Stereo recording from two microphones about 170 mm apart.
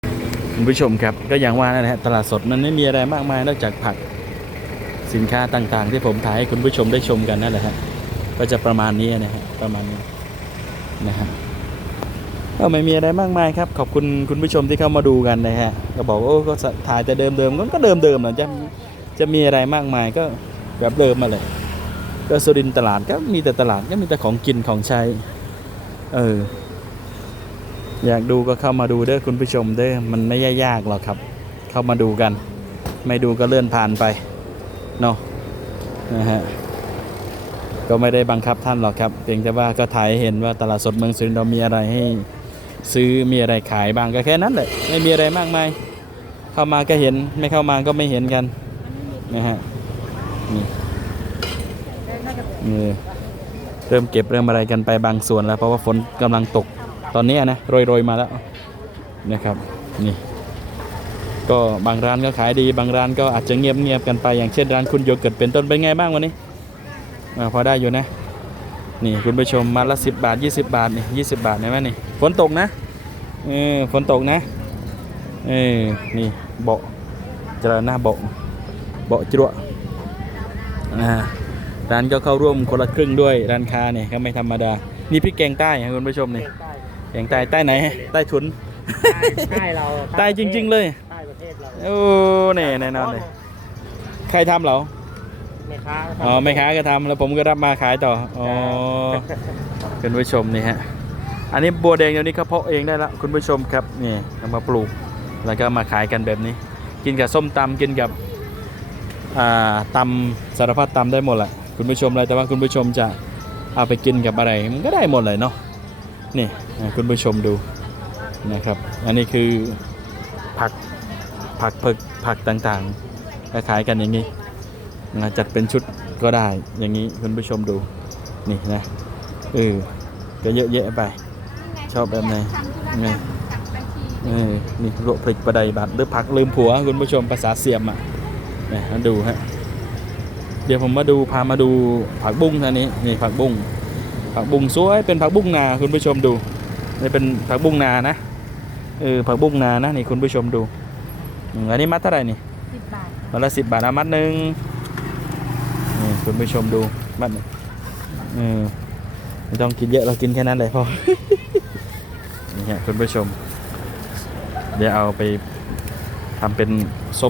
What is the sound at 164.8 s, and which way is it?
Speech, 45° right (ahead or behind).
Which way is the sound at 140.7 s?
35° right (ahead or behind).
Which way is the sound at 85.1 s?
60° right (ahead or behind).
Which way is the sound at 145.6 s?
40° right (ahead or behind).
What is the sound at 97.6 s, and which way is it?
Speech, 60° right (ahead or behind).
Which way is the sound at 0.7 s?
5° right (ahead or behind).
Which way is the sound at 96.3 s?
70° right (ahead or behind).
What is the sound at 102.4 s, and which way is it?
Speech, 30° right (ahead or behind).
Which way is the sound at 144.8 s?
25° right (ahead or behind).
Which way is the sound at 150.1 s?
45° right (ahead or behind).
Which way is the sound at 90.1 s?
60° right (ahead or behind).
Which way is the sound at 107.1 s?
35° right (ahead or behind).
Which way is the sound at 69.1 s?
30° right (ahead or behind).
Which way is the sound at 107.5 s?
50° right (ahead or behind).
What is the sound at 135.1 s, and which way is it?
Speech, 20° right (ahead or behind).